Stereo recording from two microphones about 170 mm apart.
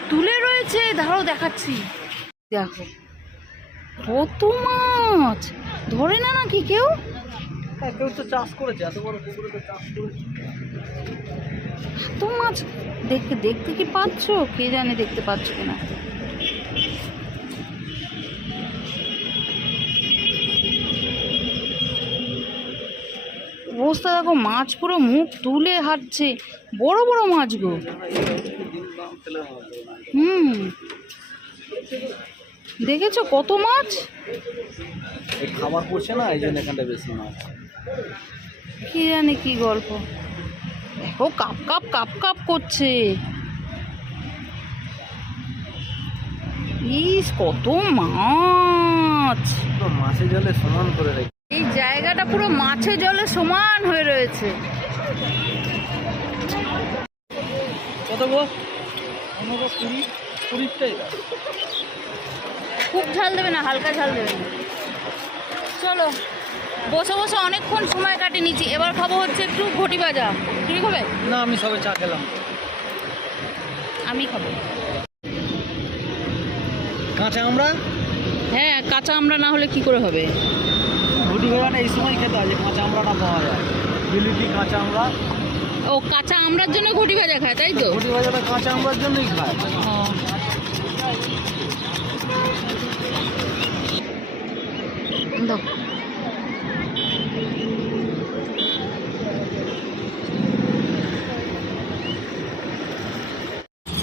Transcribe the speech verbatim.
তুলে রয়েছে, দাঁড়াও দেখাচ্ছি। দেখো কত মাছ, ধরে না নাকি কেউ? কেউ তো চাষ করেছে, এত বড় পুকুরে তো চাষ করেছে। এত মাছ দেখতে দেখতে কি পাচ্ছ? কে জানে দেখতে পাচ্ছ কিনা। অবস্থা দেখো, মাছ পুরো মুখ তুলে হাঁটছে, বড় বড় মাছ গো। হুম, দেখেছো কত মাছ? খাবার পড়ছে না, এই জন্য এখানটা বেশি মাছ। কি জানে কি গল্প। দেখো কাপ কাপ কাপ কাপ করছে। ইস কত মাছ, মাছে জলে সমান করে রেখে। এই জায়গাটা পুরো মাছে জলে সমান হয়ে রয়েছে। কত গো? পনেরো কুড়ি কুড়িটাই। খুব ঝাল দেবে না, হালকা ঝাল দেবে। চলো বসে বসে অনেকক্ষণ সময় কাটিয়ে নিচ্ছি, এবার খাবো হচ্ছে একটু ঘটি ভাজা। তুমি খাবে? না, আমি সবে চা খেলাম। আমি খাবো কাঁচা আমরা। হ্যাঁ, কাঁচা আমরা না হলে কি করে হবে? ঘটি ভাজাটা এই সময় খেতে হয়, কাঁচা আমরাটা পাওয়া যায়। বিলিতি কাঁচা আমরা। ও, কাঁচা আমরার জন্য ঘটি ভাজা খায়, তাই তো? ঘটি ভাজাটা কাঁচা আমরার জন্যই খায়। দেখো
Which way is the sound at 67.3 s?
Centre (ahead or behind).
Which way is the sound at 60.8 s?
30° right (ahead or behind).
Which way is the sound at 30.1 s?
10° right (ahead or behind).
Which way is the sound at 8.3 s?
15° left (ahead or behind).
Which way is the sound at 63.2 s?
5° right (ahead or behind).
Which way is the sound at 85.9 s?
60° right (ahead or behind).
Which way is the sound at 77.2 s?
90° right.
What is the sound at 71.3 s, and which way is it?
Speech, 30° right (ahead or behind).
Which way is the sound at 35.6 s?
20° left (ahead or behind).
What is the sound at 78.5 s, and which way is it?
Speech, 65° right (ahead or behind).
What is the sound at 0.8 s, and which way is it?
Speech, 5° right (ahead or behind).